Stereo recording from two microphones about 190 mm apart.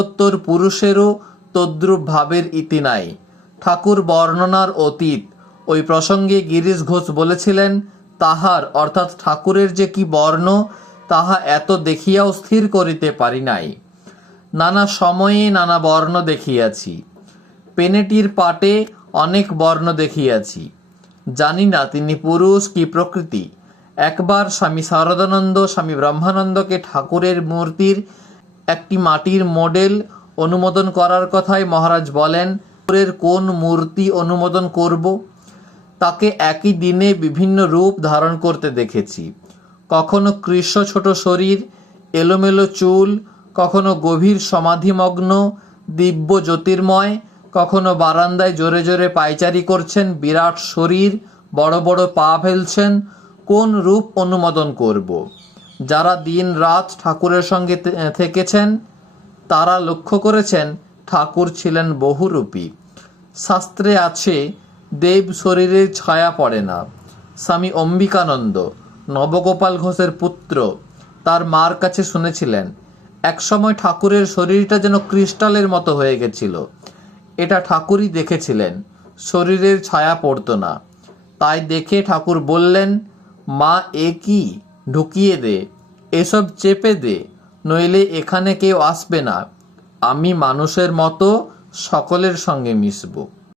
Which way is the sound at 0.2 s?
Centre (ahead or behind).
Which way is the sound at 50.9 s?
15° right (ahead or behind).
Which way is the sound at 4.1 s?
Centre (ahead or behind).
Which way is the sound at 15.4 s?
15° right (ahead or behind).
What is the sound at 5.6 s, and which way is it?
Speech, centre (ahead or behind).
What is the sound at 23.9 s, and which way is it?
Speech, 5° left (ahead or behind).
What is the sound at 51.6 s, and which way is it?
A man's voice, centre (ahead or behind).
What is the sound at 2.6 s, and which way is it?
Speech, 15° right (ahead or behind).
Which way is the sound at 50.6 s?
Centre (ahead or behind).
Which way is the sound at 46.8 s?
Centre (ahead or behind).